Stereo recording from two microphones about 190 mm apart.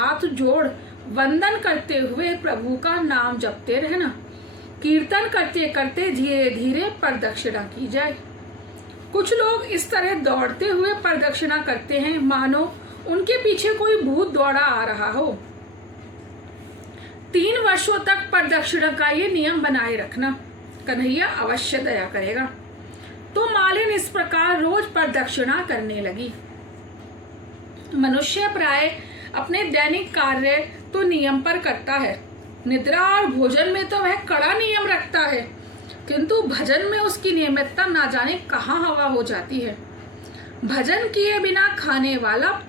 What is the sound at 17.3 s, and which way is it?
A woman's voice, 65° right (ahead or behind).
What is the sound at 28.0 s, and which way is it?
A woman's voice, 65° right (ahead or behind).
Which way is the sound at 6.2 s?
60° right (ahead or behind).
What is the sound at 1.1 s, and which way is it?
A woman's voice, 65° right (ahead or behind).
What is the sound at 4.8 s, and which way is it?
A woman's voice, 60° right (ahead or behind).